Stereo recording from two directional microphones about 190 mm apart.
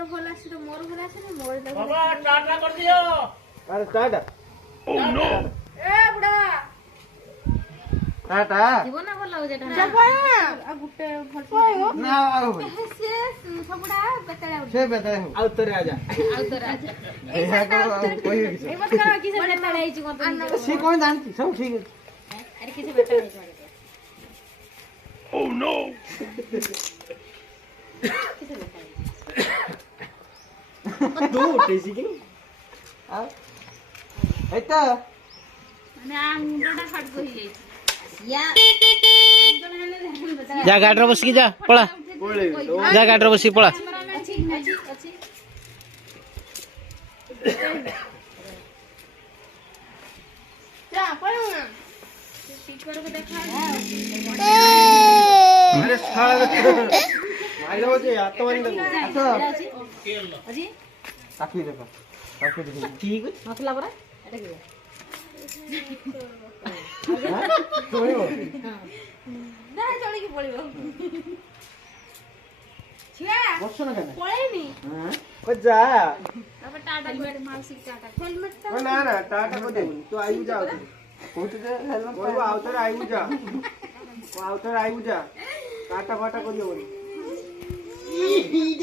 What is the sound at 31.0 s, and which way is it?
Speech, 5° left (ahead or behind).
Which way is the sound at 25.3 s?
Centre (ahead or behind).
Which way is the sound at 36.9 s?
10° right (ahead or behind).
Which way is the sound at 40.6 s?
35° right (ahead or behind).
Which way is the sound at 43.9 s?
15° right (ahead or behind).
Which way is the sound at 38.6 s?
5° left (ahead or behind).